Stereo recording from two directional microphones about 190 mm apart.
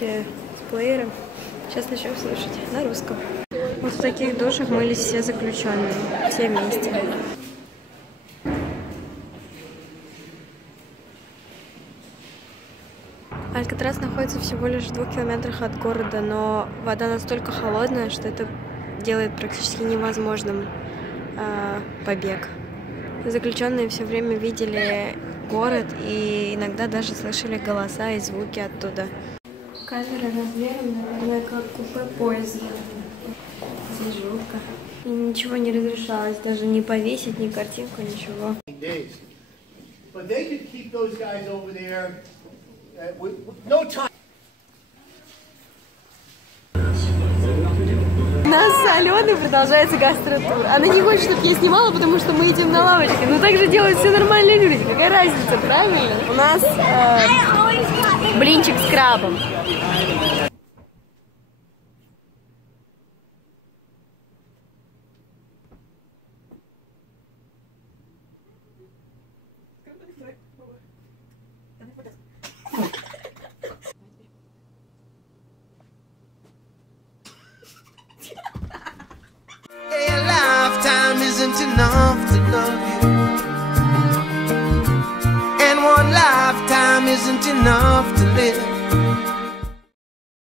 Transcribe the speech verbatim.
с плеером. Сейчас начнем слушать на русском. Вот в таких душах мылись все заключенные, все вместе. Алькатрас находится всего лишь в двух километрах от города, но вода настолько холодная, что это делает практически невозможным э, побег. Заключенные все время видели город и иногда даже слышали голоса и звуки оттуда. Камера размером, наверное, как купе поезда. Здесь жутко. И ничего не разрешалось, даже не повесить, ни картинку, ничего. У нас с Аленой продолжается гастротур. Она не хочет, чтобы я снимала, потому что мы идем на лавочке. Но так же делают все нормальные люди. Какая разница, правильно? У нас э, блинчик с крабом. Enough to love you, and one lifetime isn't enough to live.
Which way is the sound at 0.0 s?
10° right (ahead or behind).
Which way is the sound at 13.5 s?
5° right (ahead or behind).